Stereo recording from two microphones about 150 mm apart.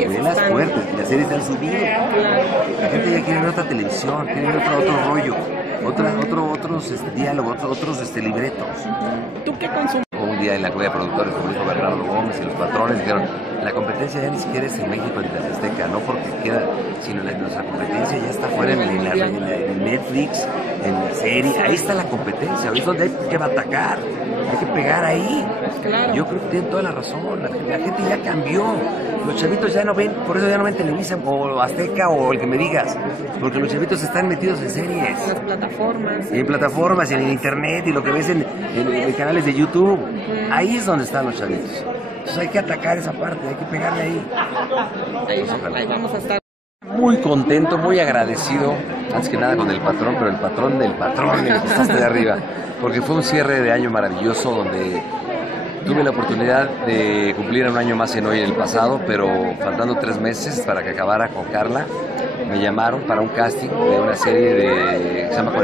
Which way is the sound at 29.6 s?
10° right (ahead or behind).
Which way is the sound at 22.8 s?
10° right (ahead or behind).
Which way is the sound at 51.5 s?
55° right (ahead or behind).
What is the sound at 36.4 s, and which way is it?
Speech, 10° right (ahead or behind).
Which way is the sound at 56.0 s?
5° right (ahead or behind).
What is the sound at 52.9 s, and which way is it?
A man's voice, 5° right (ahead or behind).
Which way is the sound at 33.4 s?
20° right (ahead or behind).